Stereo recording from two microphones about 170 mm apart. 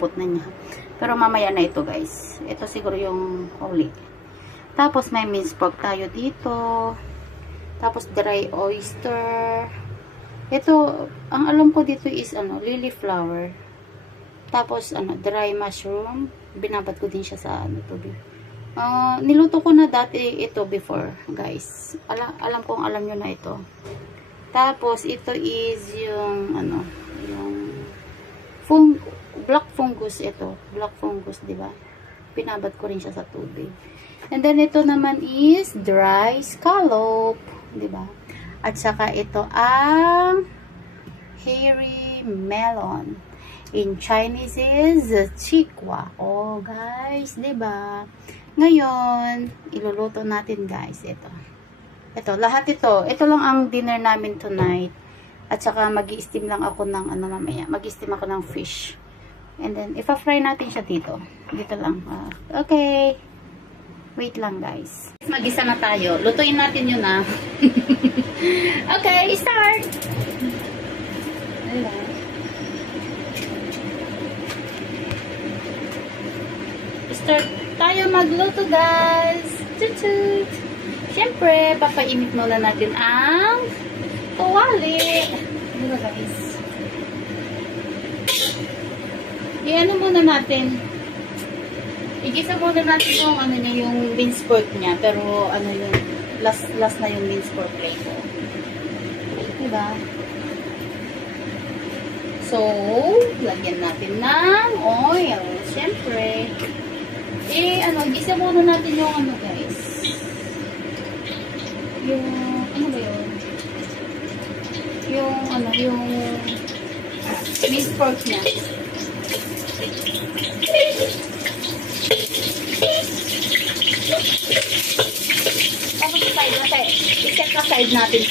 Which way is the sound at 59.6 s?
15° left (ahead or behind).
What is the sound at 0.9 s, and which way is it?
A woman's voice, 10° left (ahead or behind).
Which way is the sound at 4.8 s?
10° left (ahead or behind).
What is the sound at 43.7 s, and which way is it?
A woman's voice, 10° left (ahead or behind).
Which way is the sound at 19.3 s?
20° left (ahead or behind).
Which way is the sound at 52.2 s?
20° left (ahead or behind).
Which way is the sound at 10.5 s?
20° left (ahead or behind).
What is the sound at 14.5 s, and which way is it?
Speech, 20° left (ahead or behind).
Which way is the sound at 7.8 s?
20° left (ahead or behind).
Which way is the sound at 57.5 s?
Centre (ahead or behind).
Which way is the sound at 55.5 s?
15° left (ahead or behind).